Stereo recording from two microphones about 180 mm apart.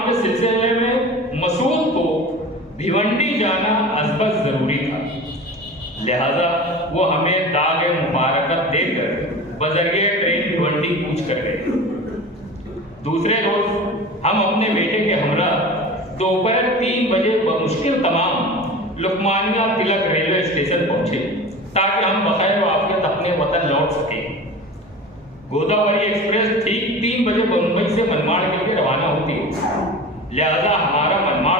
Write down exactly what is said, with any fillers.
के सिलसिले में मसूद को भिवंडी जाना अज़बत ज़रूरी था, लिहाजा वो हमें दाग मुबारकत देकर बजरिए ट्रेन भिवंडी कूच कर गए। दूसरे रोज हम अपने बेटे के हमरा दोपहर तीन बजे बमुश्किल तमाम लुकमानिया तिलक रेलवे स्टेशन पहुंचे ताकि हम बखैर वाफियत अपने वतन लौट सकें। गोदावरी एक्सप्रेस ठीक तीन बजे मुंबई से मनमाड़ के लिए रवाना होती है, लिहाजा हमारा मनमाड़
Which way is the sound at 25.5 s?
35° left (ahead or behind).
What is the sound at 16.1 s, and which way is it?
Music, 35° left (ahead or behind).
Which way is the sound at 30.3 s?
35° left (ahead or behind).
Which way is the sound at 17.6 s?
35° left (ahead or behind).